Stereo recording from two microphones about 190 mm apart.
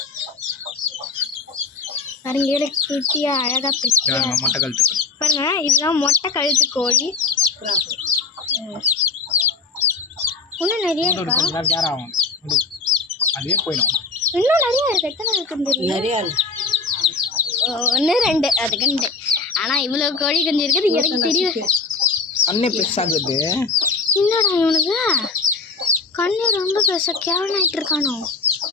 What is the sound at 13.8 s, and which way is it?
Bird, 15° right (ahead or behind).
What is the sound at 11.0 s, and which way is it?
Speech, 10° left (ahead or behind).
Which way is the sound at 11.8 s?
Centre (ahead or behind).